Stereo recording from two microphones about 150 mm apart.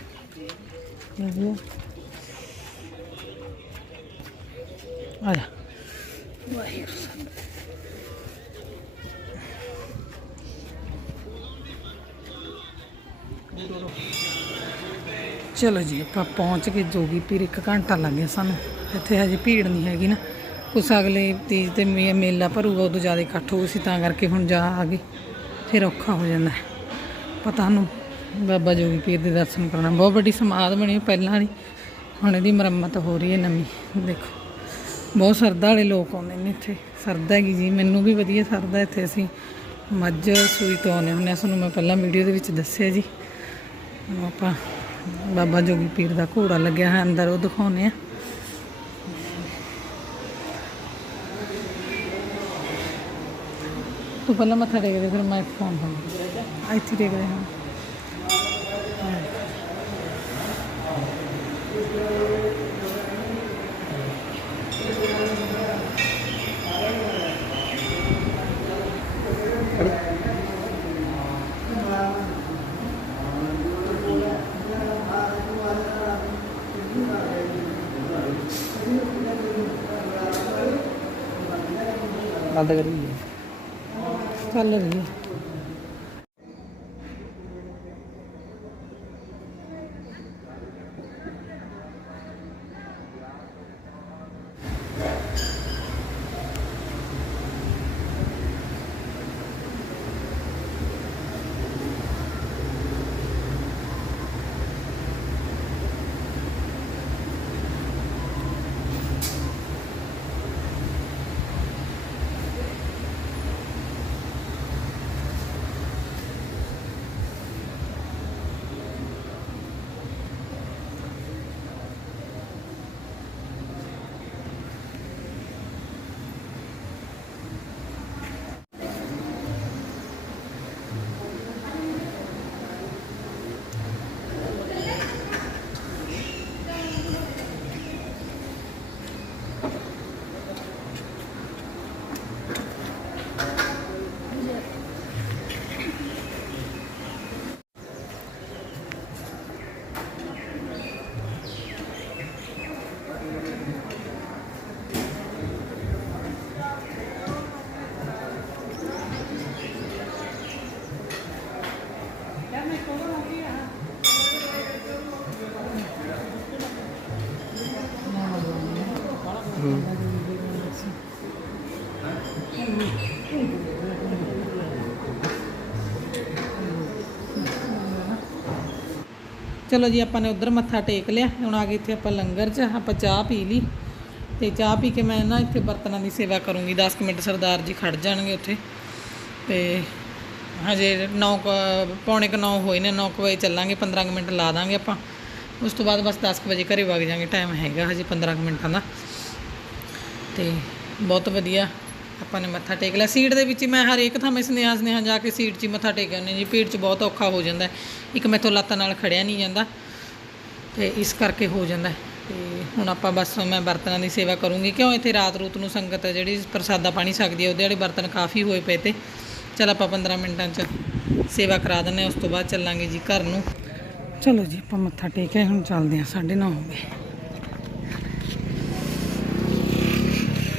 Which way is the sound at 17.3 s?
20° left (ahead or behind).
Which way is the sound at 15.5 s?
5° left (ahead or behind).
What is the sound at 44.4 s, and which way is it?
Speech, 5° left (ahead or behind).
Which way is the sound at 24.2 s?
20° left (ahead or behind).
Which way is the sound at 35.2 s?
5° left (ahead or behind).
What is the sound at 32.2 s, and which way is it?
Speech, 25° left (ahead or behind).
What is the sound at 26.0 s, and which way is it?
Speech, 5° left (ahead or behind).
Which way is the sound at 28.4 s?
25° left (ahead or behind).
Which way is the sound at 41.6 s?
30° left (ahead or behind).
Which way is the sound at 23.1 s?
Centre (ahead or behind).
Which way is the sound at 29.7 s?
15° left (ahead or behind).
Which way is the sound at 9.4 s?
80° left.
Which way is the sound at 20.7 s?
20° left (ahead or behind).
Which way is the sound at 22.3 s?
5° left (ahead or behind).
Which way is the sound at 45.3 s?
20° left (ahead or behind).